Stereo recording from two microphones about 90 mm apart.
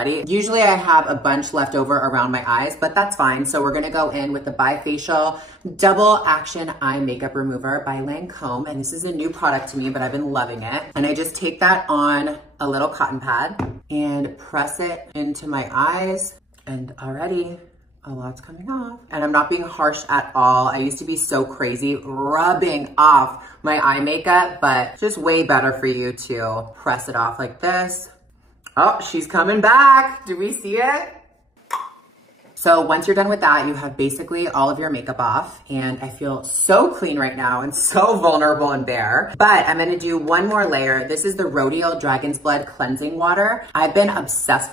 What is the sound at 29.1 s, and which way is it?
Speech, 30° right (ahead or behind).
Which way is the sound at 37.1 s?
35° right (ahead or behind).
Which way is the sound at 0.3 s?
45° right (ahead or behind).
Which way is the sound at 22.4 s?
40° right (ahead or behind).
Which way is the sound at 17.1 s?
25° right (ahead or behind).